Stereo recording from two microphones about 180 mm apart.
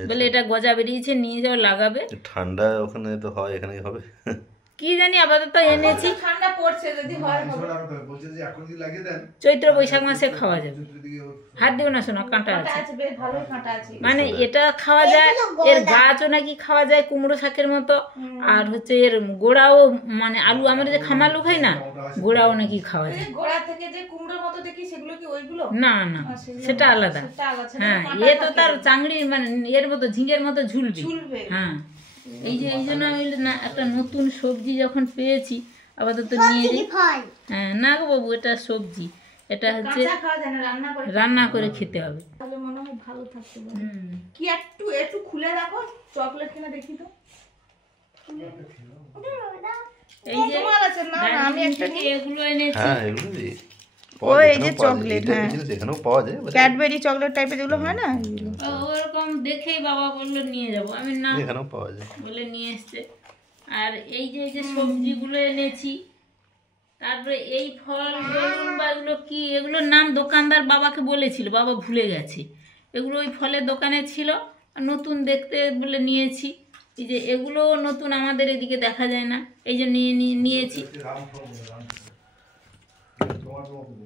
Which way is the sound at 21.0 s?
90° left.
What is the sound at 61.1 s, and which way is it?
Speech, 90° left.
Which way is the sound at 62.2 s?
90° left.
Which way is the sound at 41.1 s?
90° left.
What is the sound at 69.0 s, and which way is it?
A woman's voice, 90° left.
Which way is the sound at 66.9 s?
70° left (ahead or behind).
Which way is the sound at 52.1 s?
60° left (ahead or behind).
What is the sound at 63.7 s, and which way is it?
A woman's voice, 70° left (ahead or behind).